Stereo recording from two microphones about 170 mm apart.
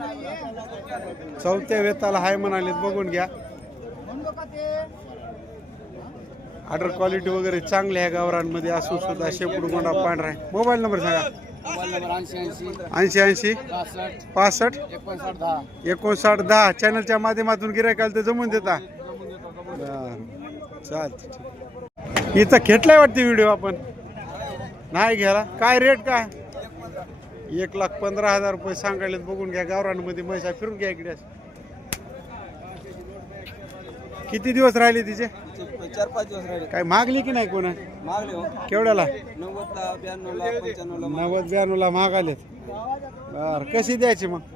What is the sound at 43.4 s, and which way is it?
Speech, 40° right (ahead or behind).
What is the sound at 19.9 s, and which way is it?
Speech, 20° right (ahead or behind).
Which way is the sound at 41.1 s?
50° right (ahead or behind).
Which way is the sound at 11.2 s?
45° right (ahead or behind).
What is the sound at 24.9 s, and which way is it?
Speech, 10° right (ahead or behind).